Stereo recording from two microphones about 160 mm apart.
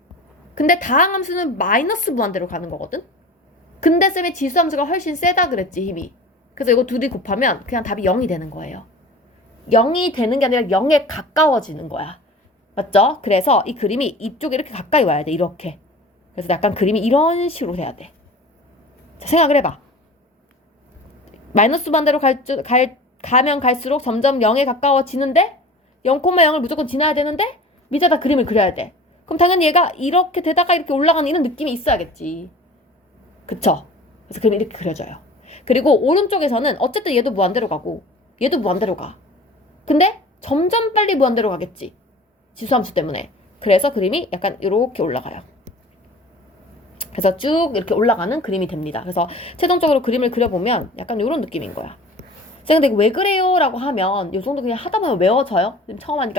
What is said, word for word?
근데 다항함수는 마이너스 무한대로 가는 거거든? 근데 쌤이 지수함수가 훨씬 세다 그랬지, 힘이. 그래서 이거 둘이 곱하면 그냥 답이 영이 되는 거예요. 영이 되는 게 아니라 영에 가까워지는 거야. 맞죠? 그래서 이 그림이 이쪽에 이렇게 가까이 와야 돼. 이렇게. 그래서 약간 그림이 이런 식으로 돼야 돼. 자, 생각을 해봐. 마이너스 반대로 갈, 갈, 가면 갈수록 점점 영에 가까워지는데 영, 영을 무조건 지나야 되는데 밑에다 그림을 그려야 돼. 그럼 당연히 얘가 이렇게 되다가 이렇게 올라가는 이런 느낌이 있어야겠지. 그쵸? 그래서 그림이 이렇게 그려져요. 그리고 오른쪽에서는 어쨌든 얘도 무한대로 가고 얘도 무한대로 가. 근데 점점 빨리 무한대로 가겠지. 지수함수 때문에. 그래서 그림이 약간 이렇게 올라가요. 그래서 쭉 이렇게 올라가는 그림이 됩니다. 그래서 최종적으로 그림을 그려보면 약간 이런 느낌인 거야. 근데 이거 왜 그래요? 라고 하면 이 정도 그냥 하다 보면 외워져요. 처음 하니까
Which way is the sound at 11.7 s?
35° left (ahead or behind).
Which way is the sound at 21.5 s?
45° left (ahead or behind).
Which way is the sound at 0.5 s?
55° left (ahead or behind).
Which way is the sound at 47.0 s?
40° left (ahead or behind).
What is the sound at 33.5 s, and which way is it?
A woman's voice, 45° left (ahead or behind).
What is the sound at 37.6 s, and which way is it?
Speech, 40° left (ahead or behind).